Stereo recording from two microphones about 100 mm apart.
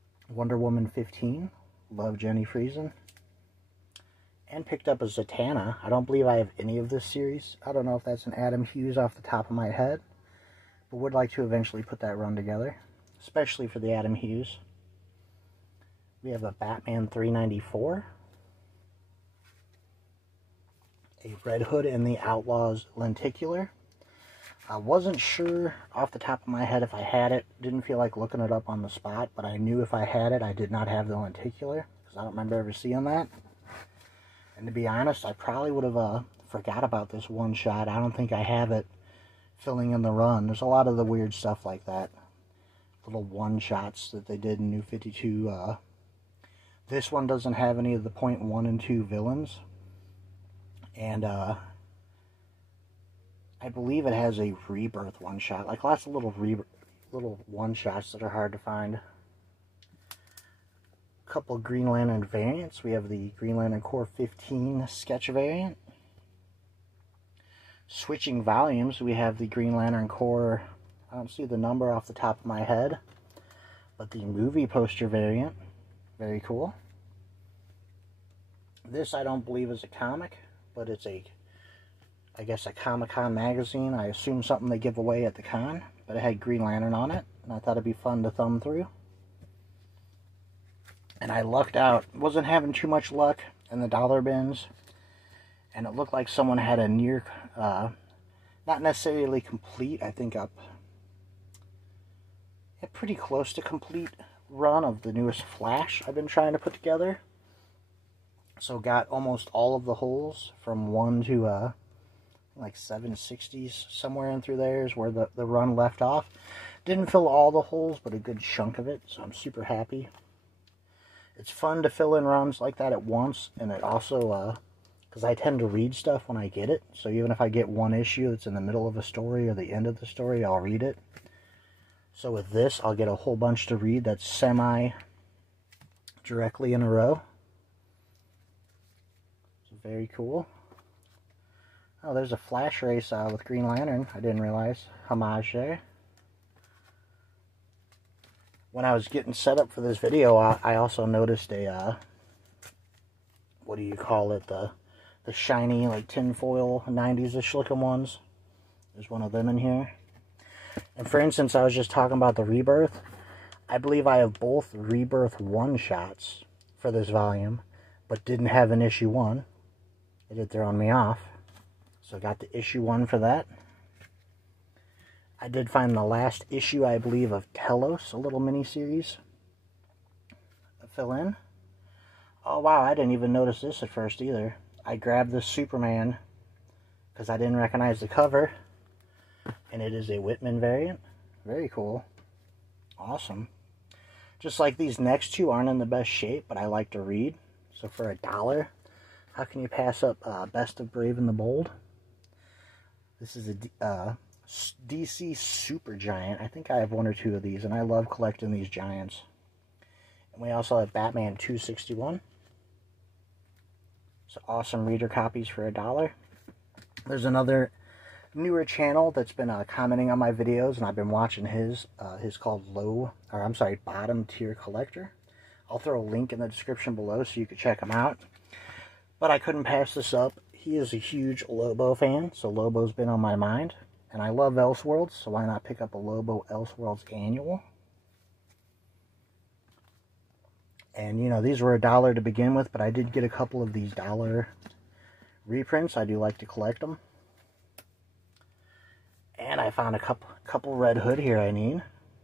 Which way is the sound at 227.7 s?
5° left (ahead or behind).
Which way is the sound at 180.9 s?
15° left (ahead or behind).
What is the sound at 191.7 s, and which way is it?
Speech, 5° left (ahead or behind).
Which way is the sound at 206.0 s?
25° left (ahead or behind).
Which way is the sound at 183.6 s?
5° left (ahead or behind).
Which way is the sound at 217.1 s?
25° left (ahead or behind).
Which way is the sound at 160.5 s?
25° left (ahead or behind).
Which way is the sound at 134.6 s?
20° left (ahead or behind).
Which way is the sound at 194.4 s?
Centre (ahead or behind).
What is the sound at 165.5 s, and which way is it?
Speech, 25° left (ahead or behind).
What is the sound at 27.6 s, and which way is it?
Speech, 30° left (ahead or behind).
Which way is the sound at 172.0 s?
40° left (ahead or behind).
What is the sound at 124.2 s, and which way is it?
Speech, 20° left (ahead or behind).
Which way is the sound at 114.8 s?
20° left (ahead or behind).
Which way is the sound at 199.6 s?
30° left (ahead or behind).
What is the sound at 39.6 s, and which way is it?
Speech, centre (ahead or behind).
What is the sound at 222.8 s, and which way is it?
Speech, 35° left (ahead or behind).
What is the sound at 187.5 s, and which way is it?
Speech, 30° left (ahead or behind).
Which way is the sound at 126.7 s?
20° left (ahead or behind).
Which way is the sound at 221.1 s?
45° left (ahead or behind).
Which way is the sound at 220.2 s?
30° left (ahead or behind).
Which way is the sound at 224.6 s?
35° left (ahead or behind).